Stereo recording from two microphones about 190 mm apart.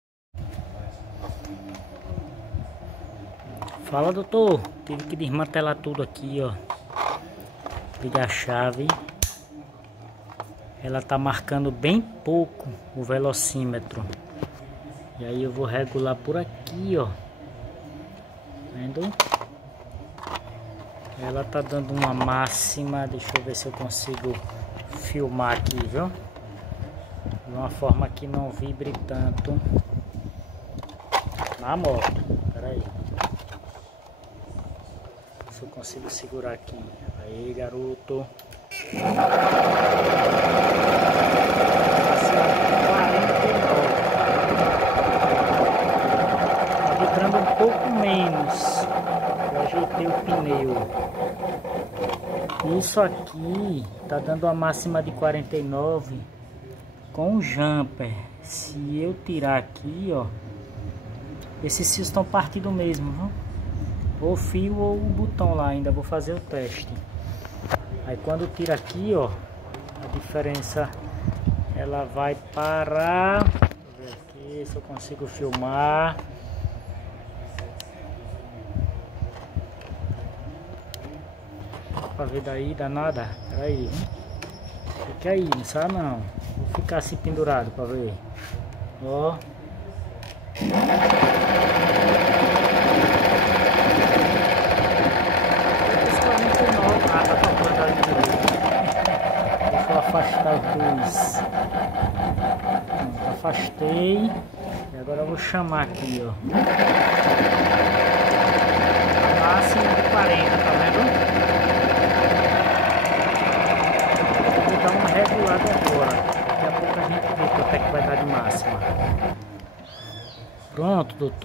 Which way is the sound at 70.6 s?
10° right (ahead or behind).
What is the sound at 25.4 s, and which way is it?
Speech, 5° left (ahead or behind).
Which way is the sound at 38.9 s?
10° right (ahead or behind).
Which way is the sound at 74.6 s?
5° left (ahead or behind).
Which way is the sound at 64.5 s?
30° left (ahead or behind).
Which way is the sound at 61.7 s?
20° right (ahead or behind).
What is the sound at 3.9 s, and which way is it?
Speech, 5° right (ahead or behind).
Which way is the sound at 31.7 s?
5° left (ahead or behind).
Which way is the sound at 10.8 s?
Centre (ahead or behind).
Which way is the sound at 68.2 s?
10° right (ahead or behind).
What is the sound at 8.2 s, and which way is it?
Speech, 5° right (ahead or behind).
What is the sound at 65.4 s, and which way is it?
Speech, 10° right (ahead or behind).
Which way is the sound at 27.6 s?
10° right (ahead or behind).